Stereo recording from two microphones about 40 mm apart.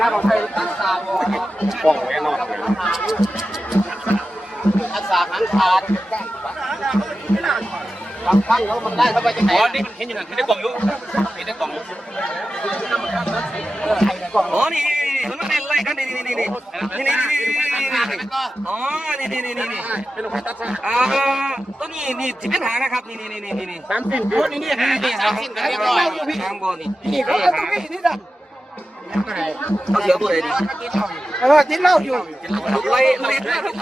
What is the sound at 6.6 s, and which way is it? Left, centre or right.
Chatter, centre.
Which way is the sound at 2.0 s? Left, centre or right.
Centre.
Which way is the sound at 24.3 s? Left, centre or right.
Centre.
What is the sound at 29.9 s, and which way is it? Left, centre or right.
Speech, centre.